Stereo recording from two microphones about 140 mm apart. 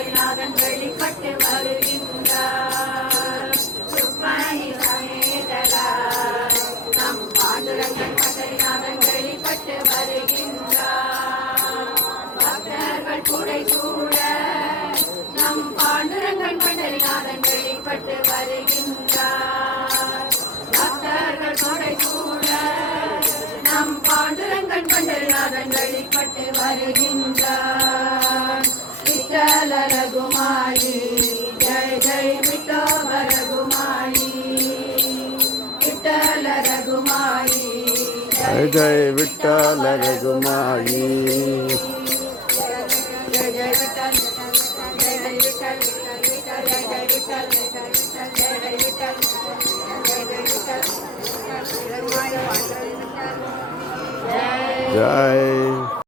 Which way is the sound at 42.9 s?
Centre (ahead or behind).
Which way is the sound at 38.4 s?
Centre (ahead or behind).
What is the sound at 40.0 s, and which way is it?
Music, centre (ahead or behind).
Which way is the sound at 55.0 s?
20° left (ahead or behind).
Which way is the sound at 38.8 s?
15° left (ahead or behind).